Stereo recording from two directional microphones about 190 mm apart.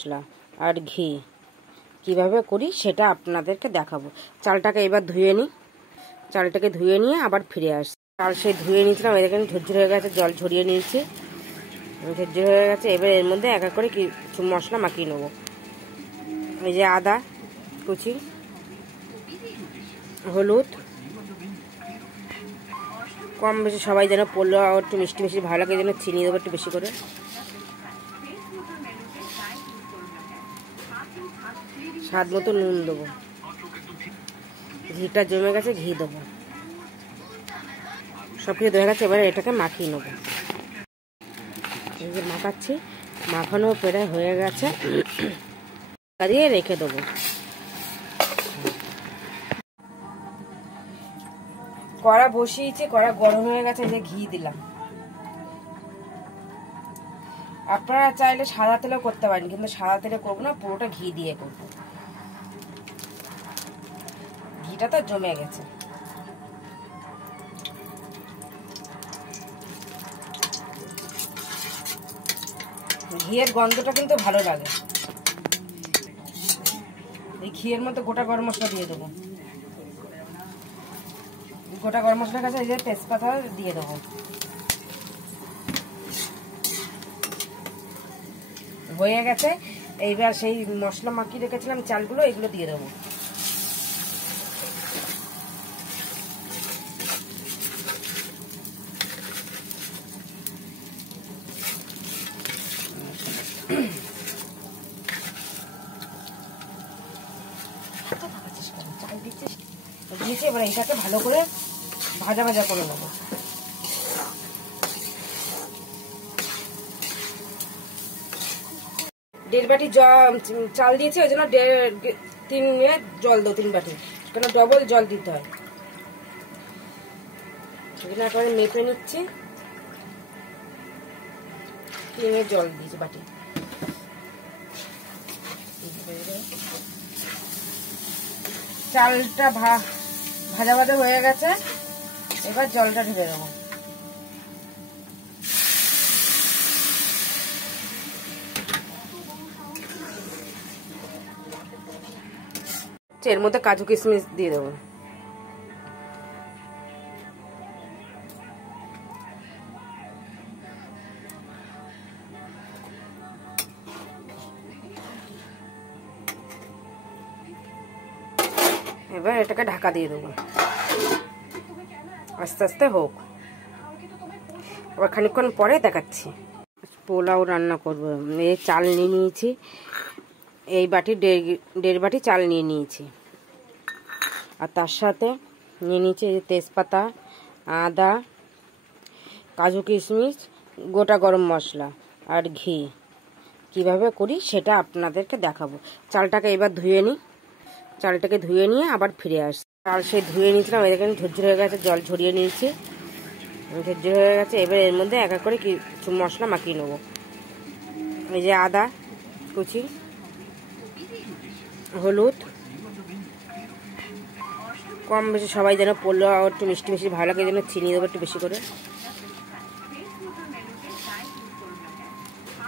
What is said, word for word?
মশলা আর ঘি কিভাবে করি সেটা আপনাদেরকে দেখাবো। চালটাকে এবার ধুয়ে নিই, চালটাকে ধুয়ে নিয়ে আবার ফিরে আসি। চাল সে ধুয়ে নিয়েছিলাম, এখানে ঝরঝর হয়ে গেছে, জল ঝরিয়ে নিয়েছি, ঝরঝর হয়ে গেছে। এবার এর মধ্যে এক এক করে কিছু মশলা মাখিয়ে নেবো। এই যে আদা কুচি, হলুদ, কম বেশি সবাই যেন পড়লো, একটু মিষ্টি মিষ্টি ভালো লাগে যেন চিনি দেবো একটু বেশি করে। স্বাদ মতো নুন দেবো, ঘিটা জমে গেছে ঘি দেবো, সব কিছু দেওয়া গেছে। এবারে এটাকে মাখিয়ে নেবো। এই যে মাখাচ্ছি, মাখানো প্রায় হয়ে গেছে, দিয়ে রেখে দেবো। কড়া বসিয়েছি, কড়া গরম হয়ে গেছে, যে ঘি দিলাম। আপনারা চাইলে সাদা তেলেও করতে পারেন, কিন্তু সাদা তেলে করবো না, পুরোটা ঘি দিয়ে করবো। ঘিটা তো জমে গেছে। ঘিয়ের গন্ধটা কিন্তু ভালো লাগে। এই ঘিয়ের মতো গোটা গরম মশলা দিয়ে দেবো। গোটা গরম মশলার কাছে এই যে তেজপাতা দিয়ে দেবো, হয়ে গেছে। এইবার সেই মশলা মাখিয়ে রেখেছিলাম চালগুলো, এগুলো দিয়ে দেবো। দিয়েছি, এবার এইটাকে ভালো করে ভাজা ভাজা করে নেবো। দেড় বাটি চাল দিয়েছি, ওই জন্য তিন জল দাও, তিন বাটি, কেন ডবল জল দিতে হয়। এখানে একেবারে মেপে নিচ্ছি, তিনের জল দিয়েছি বাটি। চালটা ভাজা ভাজা হয়ে গেছে, এবার জলটা ঢেলে দেবো। এর মধ্যে কাজু কিশমিশ দিয়ে দেবো। এবার এটাকে ঢাকা দিয়ে দেবো, আস্তে আস্তে হোক। আবার খানিকক্ষণ পরে দেখাচ্ছি। পোলাও রান্না করবো। এই চাল নিয়ে নিয়েছি, এই বাটি দেড় বাটি চাল নিয়ে নিয়েছি, আর তার সাথে নিয়ে নিয়েছি এই তেজপাতা, আদা, কাজু কিশমিশ, গোটা গরম মশলা আর ঘি। কিভাবে করি সেটা আপনাদেরকে দেখাবো। চালটাকে এবার ধুয়ে নিই, চালটাকে ধুয়ে নিয়ে আবার ফিরে আসি। চাল সে ধুয়ে নিয়েছিলাম, এখানে ঝরঝর হয়ে গেছে, জল ঝরিয়ে নিয়েছি, ঝরঝর হয়ে গেছে। এবার এর মধ্যে এক এক করে কিছু মশলা মাখিয়ে নেবো। এই যে আদা কুচি, হলুদ, কম বেশি সবাই যেন পড়লো, একটু মিষ্টি মিষ্টি ভালো লাগে যেন চিনি দেবো একটু বেশি করে।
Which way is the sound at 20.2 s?
10° right (ahead or behind).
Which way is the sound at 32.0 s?
15° right (ahead or behind).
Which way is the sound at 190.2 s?
10° right (ahead or behind).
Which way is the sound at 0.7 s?
5° right (ahead or behind).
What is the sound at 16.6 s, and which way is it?
Speech, 10° right (ahead or behind).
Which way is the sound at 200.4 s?
10° right (ahead or behind).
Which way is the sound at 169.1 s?
10° right (ahead or behind).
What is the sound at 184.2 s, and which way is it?
Cutlery, 10° right (ahead or behind).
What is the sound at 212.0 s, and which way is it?
Speech, 10° right (ahead or behind).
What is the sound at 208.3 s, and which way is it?
Speech, 10° right (ahead or behind).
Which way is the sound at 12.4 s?
10° right (ahead or behind).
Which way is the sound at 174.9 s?
15° right (ahead or behind).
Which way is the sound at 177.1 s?
10° right (ahead or behind).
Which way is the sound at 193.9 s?
10° right (ahead or behind).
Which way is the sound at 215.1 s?
10° right (ahead or behind).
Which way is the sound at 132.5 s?
65° left (ahead or behind).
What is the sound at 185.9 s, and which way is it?
Speech, 10° right (ahead or behind).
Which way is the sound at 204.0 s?
10° right (ahead or behind).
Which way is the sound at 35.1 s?
15° right (ahead or behind).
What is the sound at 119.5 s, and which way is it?
A woman's voice, 65° left (ahead or behind).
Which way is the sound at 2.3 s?
10° right (ahead or behind).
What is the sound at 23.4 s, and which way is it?
Speech, 10° right (ahead or behind).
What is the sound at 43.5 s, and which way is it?
Speech, 5° right (ahead or behind).